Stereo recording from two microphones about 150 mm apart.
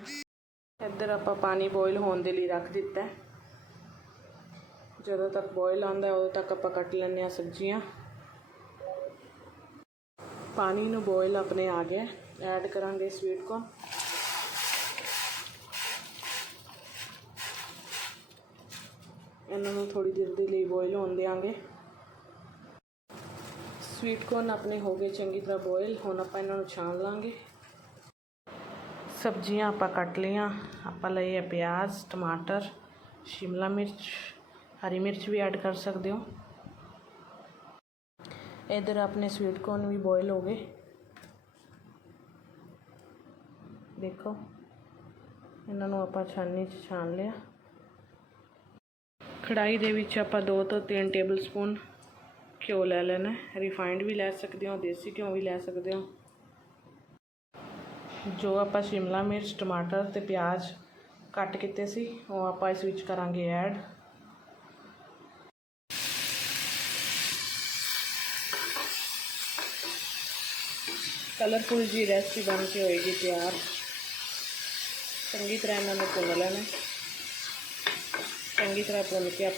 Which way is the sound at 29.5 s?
Centre (ahead or behind).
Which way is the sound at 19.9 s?
20° right (ahead or behind).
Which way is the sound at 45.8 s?
15° left (ahead or behind).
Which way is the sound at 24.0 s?
30° right (ahead or behind).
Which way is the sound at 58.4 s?
Centre (ahead or behind).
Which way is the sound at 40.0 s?
15° left (ahead or behind).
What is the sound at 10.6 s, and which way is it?
Speech, 25° right (ahead or behind).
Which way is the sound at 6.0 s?
35° right (ahead or behind).